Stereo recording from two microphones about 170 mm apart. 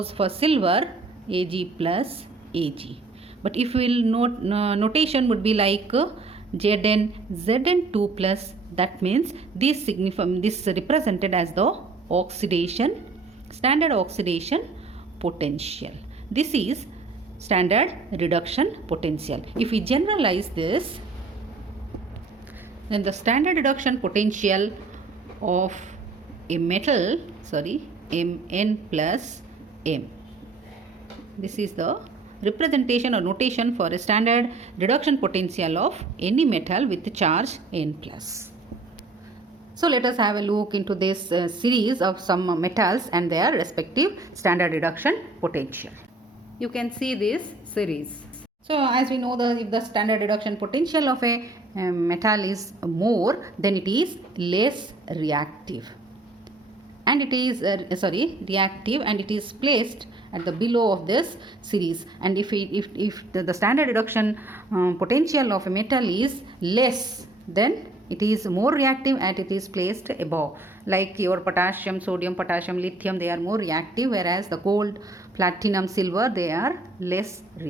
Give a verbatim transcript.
For silver, Ag plus Ag. But if we'll note, uh, notation would be like uh, Zn, Zn two plus. That means this signify this is represented as the oxidation, standard oxidation potential. This is standard reduction potential. If we generalize this, then the standard reduction potential of a metal, sorry, Mn plus M. This is the representation or notation for a standard reduction potential of any metal with the charge N plus. So let us have a look into this uh, series of some metals and their respective standard reduction potential. You can see this series. So as we know, that if the standard reduction potential of a um, metal is more, then it is less reactive. And it is uh, sorry reactive and it is placed at the below of this series. And if it, if, if the, the standard reduction um, potential of a metal is less, then it is more reactive and it is placed above. Like your potassium, sodium, potassium, lithium, they are more reactive, whereas the gold, platinum, silver, they are less reactive.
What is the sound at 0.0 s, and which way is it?
A woman's voice, 35° right (ahead or behind).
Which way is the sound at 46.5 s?
5° left (ahead or behind).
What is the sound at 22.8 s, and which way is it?
A woman's voice, 35° right (ahead or behind).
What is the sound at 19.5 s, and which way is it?
A woman's voice, 35° right (ahead or behind).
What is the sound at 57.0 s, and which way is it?
A woman's voice, 25° right (ahead or behind).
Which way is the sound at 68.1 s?
20° right (ahead or behind).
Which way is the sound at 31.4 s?
45° right (ahead or behind).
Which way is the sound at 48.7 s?
30° right (ahead or behind).